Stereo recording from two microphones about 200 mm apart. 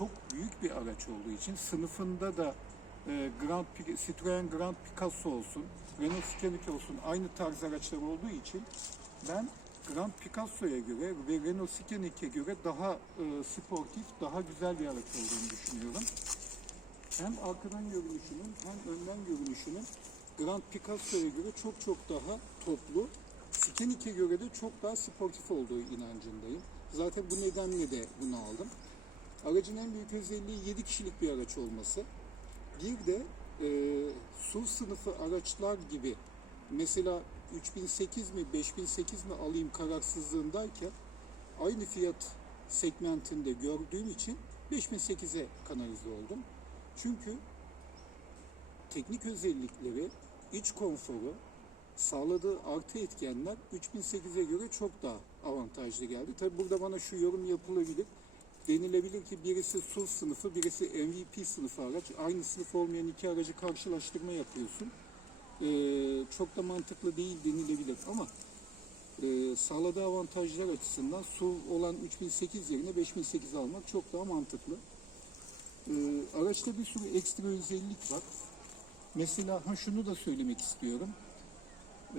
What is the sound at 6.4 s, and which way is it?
Speech, 5° right (ahead or behind).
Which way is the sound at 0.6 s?
10° right (ahead or behind).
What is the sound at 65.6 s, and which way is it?
Speech, 20° left (ahead or behind).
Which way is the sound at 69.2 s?
20° left (ahead or behind).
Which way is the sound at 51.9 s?
15° left (ahead or behind).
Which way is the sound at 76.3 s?
20° left (ahead or behind).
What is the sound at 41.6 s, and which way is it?
Speech, 20° left (ahead or behind).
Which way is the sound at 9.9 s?
5° right (ahead or behind).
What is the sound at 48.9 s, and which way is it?
Speech, 20° left (ahead or behind).